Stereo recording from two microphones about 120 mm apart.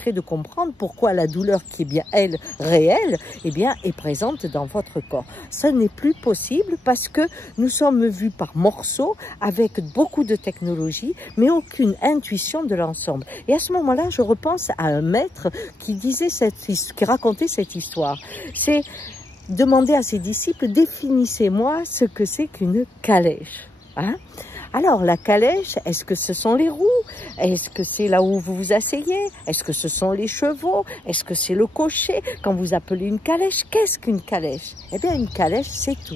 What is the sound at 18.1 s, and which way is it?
Speech, 15° left (ahead or behind).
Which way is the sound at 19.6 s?
30° left (ahead or behind).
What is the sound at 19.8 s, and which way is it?
Speech, 20° left (ahead or behind).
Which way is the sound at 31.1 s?
10° left (ahead or behind).